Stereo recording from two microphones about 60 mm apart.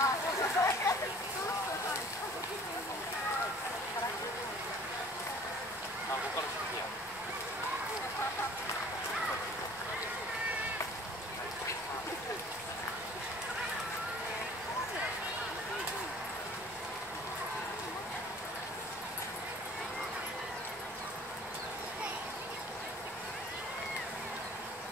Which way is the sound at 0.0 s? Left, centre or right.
Left.